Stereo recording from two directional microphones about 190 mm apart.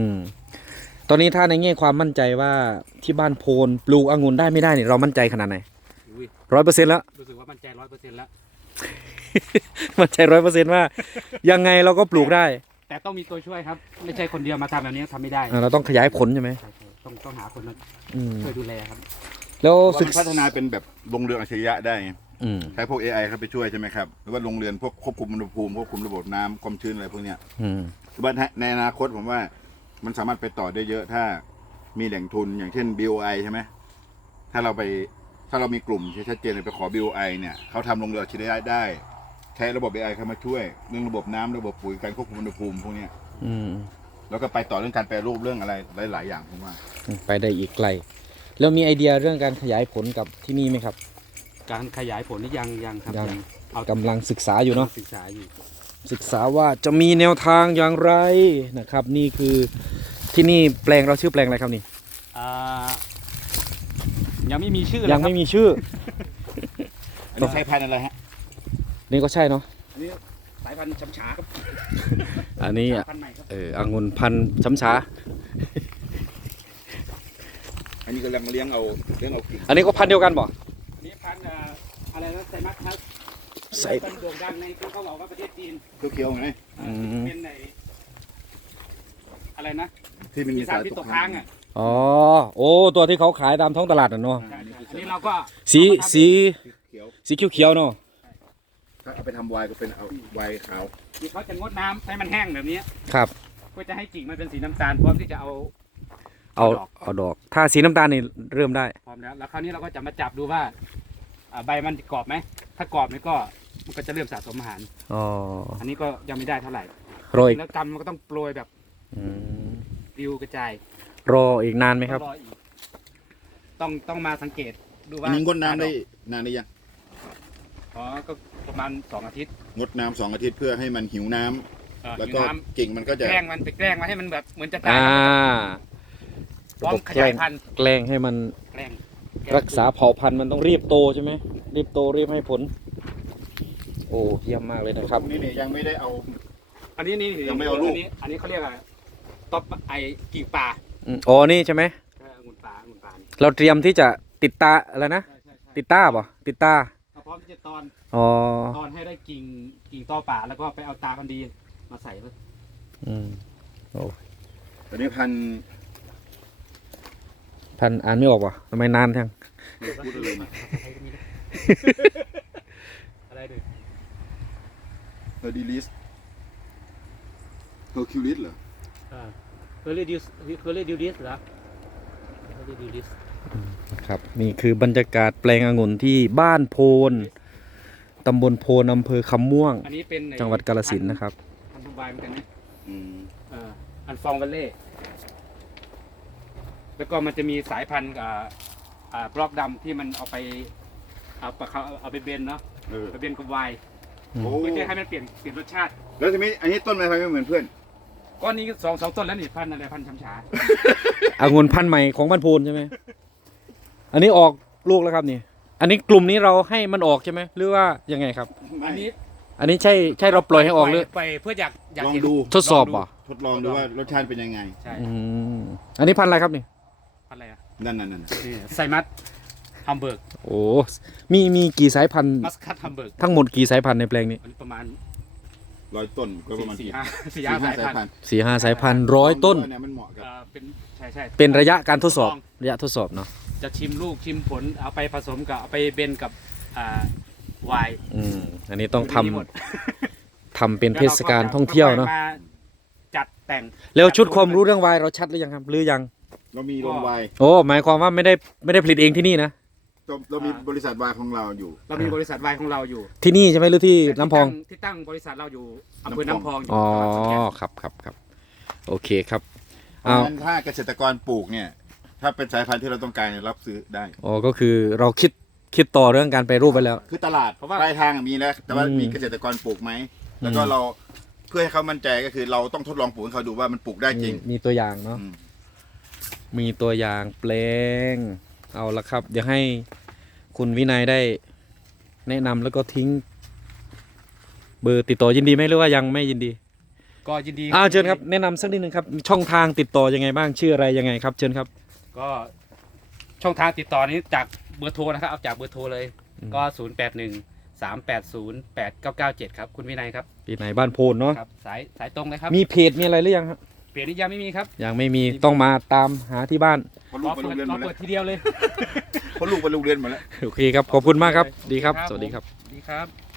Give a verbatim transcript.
อืมตอนนี้ถ้าในแง่ความมั่นใจว่าที่บ้านโพนปลูกองุ่นได้ไม่ได้เนี่ยเรามั่นใจขนาดไหนร้อยเปอร์เซ็นต์แล้วรู้สึกว่ามั่นใจร้อยเปอร์เซ็นต์แล้วมั่นใจร้อยเปอร์เซ็นต์ว่ายังไงเราก็ปลูกได้แต่ต้องมีตัวช่วยครับไม่ใช่คนเดียวมาทำแบบนี้ทำไม่ได้เราต้องขยายผลใช่ไหมต้องต้องหาคนมาช่วยดูแลครับแล้วพัฒนาเป็นแบบโรงเรือนอัจฉริยะได้ใช้พวก เอ ไอ เข้าไปช่วยใช่ไหมครับหรือว่าโรงเรือนพวกควบคุมอุณหภูมิควบคุมระบบน้ำความชื้นอะไรพวกนี้คือว่าในอนาคตผมว่ามันสามารถไปต่อได้เยอะถ้ามีแหล่งทุนอย่างเช่น บี โอ ไอ ใช่ไหมถ้าเราไปถ้าเรามีกลุ่มชัดเจนไปขอ บี โอ ไอ เนี่ยเขาทำโรงเรือนอัจฉริยะได้ใช้ระบบ เอ ไอ เข้ามาช่วยเรื่องระบบน้ำระบบปุ๋ยการควบคุมอุณหภูมิพวกนี้แล้วก็ไปต่อเรื่องการแปรรูปเรื่องอะไรหลายๆอย่างผมว่าไปได้อีกไกลแล้วมีไอเดียเรื่องการขยายผลกับที่นี่ไหมครับการขยายผลนี่ยังยังครับยังกำลังศึกษาอยู่เนาะศึกษาอยู่ศึกษาว่าจะมีแนวทางอย่างไรนะครับนี่คือที่นี่แปลงเราชื่อแปลงอะไรครับนี่ยังไม่มีชื่อยังไม่มีชื่ออันนี้ใช้พันธุ์อะไรฮะนี่ก็ใช่เนาะอันนี้สายพันธุ์ช้ำฉาครับอันนี้เออองุ่นพันธุ์ช้ำฉาอันนี้กำลังเลี้ยงเอาเลี้ยงเอากิ่งอันนี้ก็พันธุ์เดียวกันบ่อันนี้พันธุ์อะไรนะไซมัสครับใส่เป็นโด่งดังในเขาบอกว่าประเทศจีนเขียวๆไงเป็นในอะไรนะที่มีสารพิษตกค้างอ่ะอ๋อโอ้ตัวที่เขาขายตามท้องตลาดน่ะเนาะอันนี้เราก็สีสีสีเขียวๆเนาะถ้าเอาไปทำไวน์ก็เป็นเอาไวน์ขาวที่เขาจะงดน้ำให้มันแห้งแบบนี้ครับก็จะให้กิ่งมันเป็นสีน้ำตาลพร้อมที่จะเอาเอาเอาดอกถ้าสีน้ำตาลนี่เริ่มได้พร้อมแล้วแล้วคราวนี้เราก็จะมาจับดูว่าใบมันกรอบไหมถ้ากรอบนี่ก็มันก็จะเริ่มสะสมอาหารอ๋ออันนี้ก็ยังไม่ได้เท่าไหร่โรยแล้วกำมันก็ต้องโปรยแบบปลิวกระจายรออีกนานไหมครับต้องต้องมาสังเกตดูว่าอันนี้งดน้ำได้นานหรือยังอ๋อก็ประมาณสองอาทิตย์งดน้ำสองอาทิตย์เพื่อให้มันหิวน้ำแล้วก็กิ่งมันก็จะแกล้งมันไปแกล้งมาให้มันแบบเหมือนจะตายพร้อมขยายพันธุ์แกล้งให้มันรักษาเผ่าพันธุ์มันต้องรีบโตใช่ไหมรีบโตรีบให้ผลโอ้เยี่ยมมากเลยนะครับนี่เนี่ยยังไม่ได้เอาอันนี้นี่ยังไม่เอาลูกอันนี้เขาเรียกอะไรต๊อบไอกิ่งป่าอ๋อนี่ใช่ไหมองุ่นป่าองุ่นป่าเราเตรียมที่จะติดตาอะไรนะติดตาป่ะติดตาพร้อมที่จะตอนอ๋อตอนให้ได้กิ่งกิ่งตอป่าแล้วก็ไปเอาตาพันธุ์ดีมาใส่เลยอืมโอ้ตอนนี้พัน พันอ่านไม่ออกวะทำไมนานจังอะไรดิเฮอร์ดิลิสเฮอร์คิวลิสเหรออ่าเฮอร์ดิลิสเฮอร์ดิลิสเหรอเฮอร์ดิลิสครับนี่คือบรรยากาศแปลงองุ่นที่บ้านโพนตำบลโพนอำเภอคำม่วงจังหวัดกาฬสินธุ์นะครับอันดูใบเหมือนกันนะอ่าอันฟองวัลเล่แล้วก็มันจะมีสายพันธุ์กับอ่าบล็อกดำที่มันเอาไปเอาไปเอาไปเบนเนาะไปเบนกับไวน์เพื่อจะให้มันเปลี่ยนเปลี่ยนรสชาติแล้วทีนี้อันนี้ต้นอะไรไม่เหมือนเพื่อนก้อนนี้สองสองต้นแล้วนี่พันธุ์อะไรพันธุ์ช้ำฉาองุ่นพันธุ์ใหม่ของบ้านโพนใช่ไหมอันนี้ออกลูกแล้วครับนี่อันนี้กลุ่มนี้เราให้มันออกใช่ไหมหรือว่ายังไงครับอันนี้อันนี้ใช่ใช่เราปล่อยให้ออกหรือไปเพื่ออยากอยากลองดูทดสอบป่ะทดลองดูว่ารสชาติเป็นยังไงใช่อันนี้พันธุ์อะไรครับนี่พันธุ์อะไรอ่ะนั่นนั่นนั่นไซมัสฮัมเบิร์กโอ้มีมีกี่สายพันธุ์มัสคัตฮัมเบิร์กทั้งหมดกี่สายพันธุ์ในแปลงนี้ประมาณร้อยต้นก็ประมาณสี่ห้าสี่ห้าสายพันธุ์สี่ห้าสายพันธุ์ร้อยต้นเนี่ยมันเหมาะกับเป็นใช่ใช่เป็นระยะการทดสอบระยะทดสอบเนาะจะชิมลูกชิมผลเอาไปผสมกับเอาไปเบนกับอ่าไวน์อืมอันนี้ต้องทำทำเป็นเทศกาลท่องเที่ยวเนาะจัดแต่งแล้วชุดความรู้เรื่องไวน์เราชัดหรือยังครับหรือยังเรามีโรงไวน์โอ้หมายความว่าไม่ได้ไม่ได้ผลิตเองที่นี่นะเรามีบริษัทไวน์ของเราอยู่เรามีบริษัทไวน์ของเราอยู่ที่นี่ใช่ไหมหรือที่น้ำพองที่ตั้งบริษัทเราอยู่อำเภอน้ำพองอ๋อครับครับครับโอเคครับเอาถ้าเกษตรกรปลูกเนี่ยถ้าเป็นสายพันธุ์ที่เราต้องการรับซื้อได้อ๋อก็คือเราคิดคิดต่อเรื่องการไปรูปไปแล้วคือตลาดปลายทางมีแล้วแต่ว่ามีเกษตรกรปลูกไหมแล้วก็เราเพื่อให้เขามั่นใจก็คือเราต้องทดลองปลูกให้เขาดูว่ามันปลูกได้จริงมีตัวอย่างเนาะมีตัวอย่างแปลงเอาละครับเดี๋ยวให้คุณวินัยได้แนะนำแล้วก็ทิ้งเบอร์ติดต่อยินดีไหมหรือว่ายังไม่ยินดีก็ยินดีอ้าวเชิญครับแนะนำสักนิดนึงครับช่องทางติดต่อยังไงบ้างชื่ออะไรยังไงครับเชิญครับก็ช่องทางติดต่อนี้จากเบอร์โทรนะครับเอาจากเบอร์โทรเลยก็ศูนย์แปดหนึ่งสามแปดศูนย์แปดเก้าเก้าเจ็ดครับคุณวินัยครับวินัยบ้านโพนเนาะครับสายสายตรงเลยครับมีเพจมีอะไรหรือยังครับเพจนี้ยังไม่มีครับยังไม่มีต้องมาตามหาที่บ้านพอลูกไปโรงเรียนหมดแล้วเปิดทีเดียวเลยพอลูกไปโรงเรียนหมดแล้วโอเคครับขอบคุณมากครับดีครับสวัสดีครับดีครับ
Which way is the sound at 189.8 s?
65° right (ahead or behind).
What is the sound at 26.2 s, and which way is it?
Speech, 20° right (ahead or behind).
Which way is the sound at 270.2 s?
20° right (ahead or behind).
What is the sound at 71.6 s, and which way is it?
Speech, 45° left (ahead or behind).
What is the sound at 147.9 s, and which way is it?
Speech, 30° right (ahead or behind).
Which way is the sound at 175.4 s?
10° left (ahead or behind).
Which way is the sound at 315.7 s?
20° right (ahead or behind).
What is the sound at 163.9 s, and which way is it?
Speech, 10° left (ahead or behind).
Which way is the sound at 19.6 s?
30° right (ahead or behind).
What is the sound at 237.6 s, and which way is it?
Speech, 30° right (ahead or behind).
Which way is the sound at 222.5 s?
Centre (ahead or behind).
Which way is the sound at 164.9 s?
70° right (ahead or behind).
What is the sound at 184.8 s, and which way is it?
Speech, 5° left (ahead or behind).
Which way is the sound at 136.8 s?
Centre (ahead or behind).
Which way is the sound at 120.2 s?
5° left (ahead or behind).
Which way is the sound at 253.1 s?
10° left (ahead or behind).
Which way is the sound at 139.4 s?
25° right (ahead or behind).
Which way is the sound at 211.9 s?
25° left (ahead or behind).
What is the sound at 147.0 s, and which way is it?
Speech, 15° right (ahead or behind).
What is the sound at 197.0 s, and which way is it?
Speech, 15° right (ahead or behind).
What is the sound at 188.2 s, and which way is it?
Speech, 20° left (ahead or behind).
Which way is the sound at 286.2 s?
Centre (ahead or behind).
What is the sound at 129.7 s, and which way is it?
Speech, 45° left (ahead or behind).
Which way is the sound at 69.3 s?
20° right (ahead or behind).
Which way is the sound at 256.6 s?
35° right (ahead or behind).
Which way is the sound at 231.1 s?
20° left (ahead or behind).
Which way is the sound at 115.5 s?
10° right (ahead or behind).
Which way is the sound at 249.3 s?
10° left (ahead or behind).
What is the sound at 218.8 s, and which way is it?
Speech, 35° right (ahead or behind).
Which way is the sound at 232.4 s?
Centre (ahead or behind).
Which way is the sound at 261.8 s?
15° left (ahead or behind).